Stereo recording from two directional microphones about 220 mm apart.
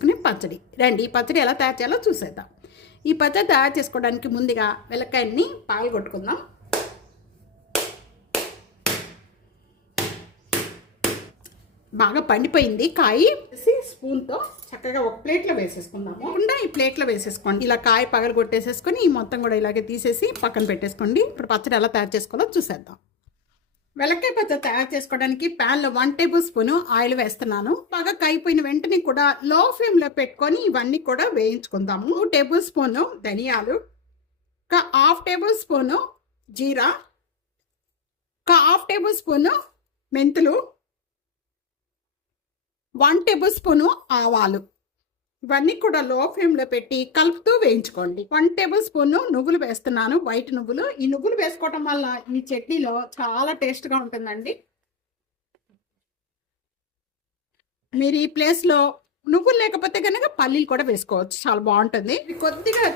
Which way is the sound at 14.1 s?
25° left (ahead or behind).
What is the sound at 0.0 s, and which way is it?
A woman's voice, 50° left (ahead or behind).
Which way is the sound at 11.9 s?
50° left (ahead or behind).